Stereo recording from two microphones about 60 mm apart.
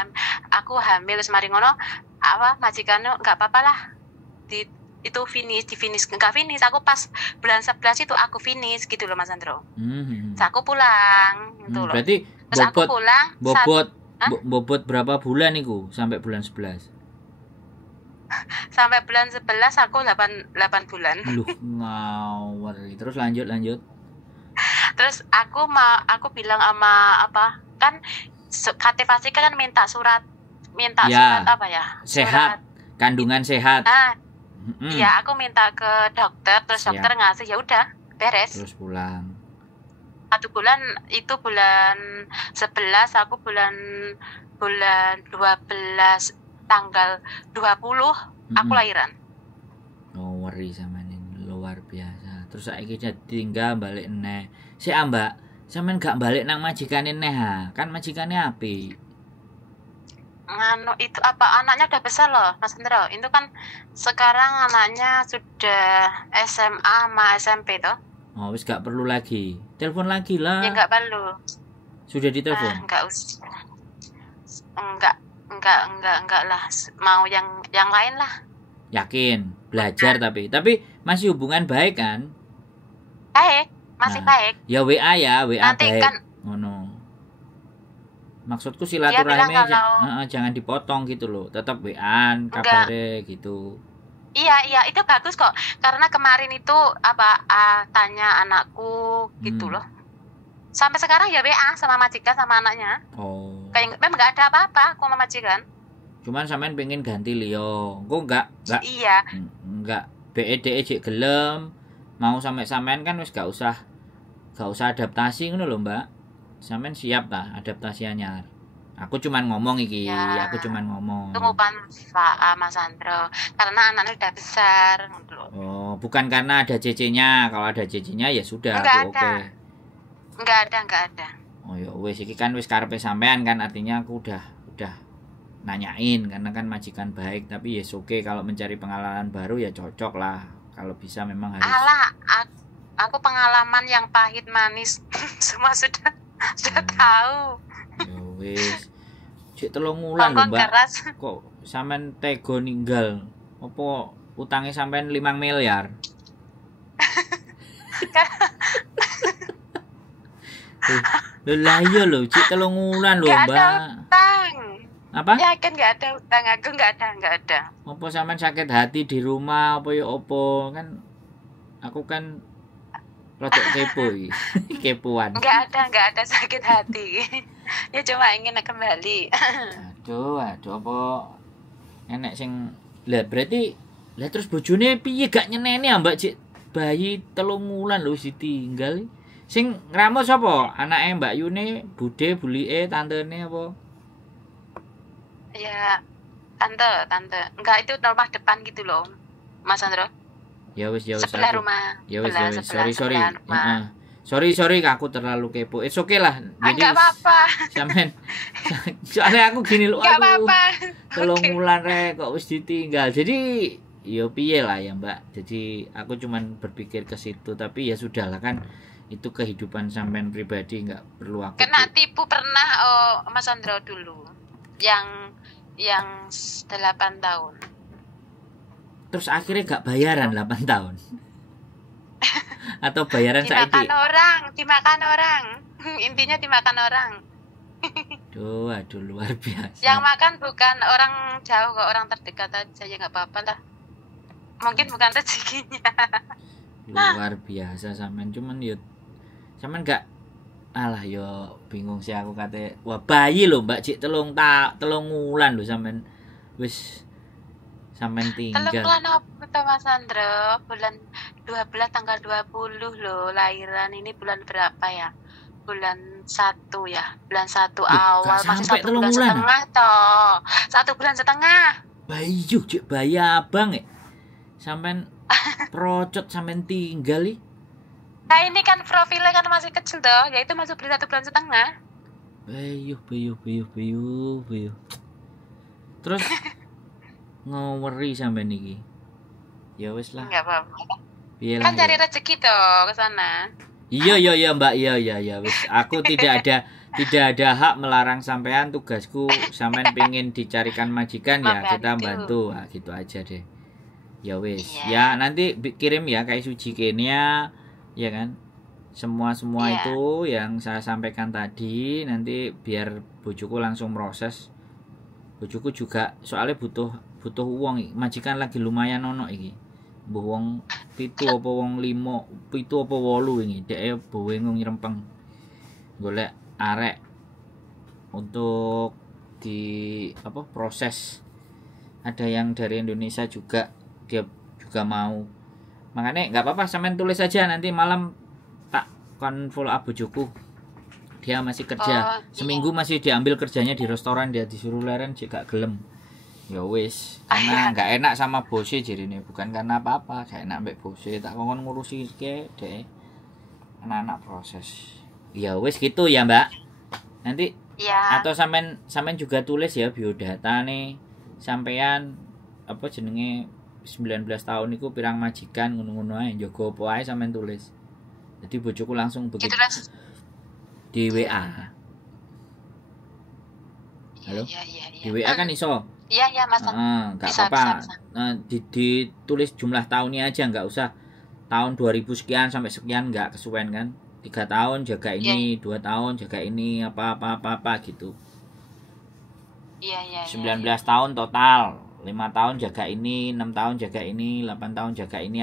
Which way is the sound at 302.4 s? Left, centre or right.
Centre.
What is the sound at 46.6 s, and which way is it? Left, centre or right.
A woman's voice, centre.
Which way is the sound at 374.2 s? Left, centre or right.
Centre.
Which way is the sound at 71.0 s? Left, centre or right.
Left.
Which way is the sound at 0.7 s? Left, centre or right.
Centre.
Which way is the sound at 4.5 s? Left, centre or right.
Centre.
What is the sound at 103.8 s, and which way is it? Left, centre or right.
Speech, centre.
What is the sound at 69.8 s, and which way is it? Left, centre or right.
Speech, centre.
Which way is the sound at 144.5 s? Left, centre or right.
Centre.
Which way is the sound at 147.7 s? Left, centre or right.
Centre.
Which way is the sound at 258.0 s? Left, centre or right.
Centre.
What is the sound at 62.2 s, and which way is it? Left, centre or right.
A woman's voice, left.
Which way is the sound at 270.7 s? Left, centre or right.
Centre.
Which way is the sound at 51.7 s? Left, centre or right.
Centre.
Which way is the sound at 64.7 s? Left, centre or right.
Left.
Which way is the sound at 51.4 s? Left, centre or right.
Centre.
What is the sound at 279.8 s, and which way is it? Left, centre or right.
A man's voice, centre.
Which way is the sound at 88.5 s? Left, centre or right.
Centre.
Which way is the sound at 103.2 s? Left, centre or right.
Centre.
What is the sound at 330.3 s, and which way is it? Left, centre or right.
Speech, centre.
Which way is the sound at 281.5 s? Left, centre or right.
Centre.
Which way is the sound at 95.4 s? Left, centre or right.
Centre.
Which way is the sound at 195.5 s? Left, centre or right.
Centre.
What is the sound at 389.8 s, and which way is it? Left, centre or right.
Speech, centre.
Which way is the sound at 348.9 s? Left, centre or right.
Centre.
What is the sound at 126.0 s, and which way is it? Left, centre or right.
A woman's voice, centre.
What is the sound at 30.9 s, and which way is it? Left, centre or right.
A woman's voice, centre.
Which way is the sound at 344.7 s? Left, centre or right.
Left.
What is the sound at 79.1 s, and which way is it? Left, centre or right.
Speech, centre.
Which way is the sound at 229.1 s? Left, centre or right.
Centre.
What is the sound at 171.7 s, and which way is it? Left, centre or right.
Speech, centre.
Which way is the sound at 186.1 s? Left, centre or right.
Centre.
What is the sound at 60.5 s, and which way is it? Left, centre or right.
A woman's voice, centre.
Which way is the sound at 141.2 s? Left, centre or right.
Centre.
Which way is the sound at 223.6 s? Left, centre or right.
Centre.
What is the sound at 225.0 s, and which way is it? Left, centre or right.
A woman's voice, left.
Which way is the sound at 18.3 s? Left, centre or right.
Centre.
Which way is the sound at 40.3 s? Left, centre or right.
Centre.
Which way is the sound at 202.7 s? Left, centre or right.
Centre.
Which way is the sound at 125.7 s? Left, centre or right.
Centre.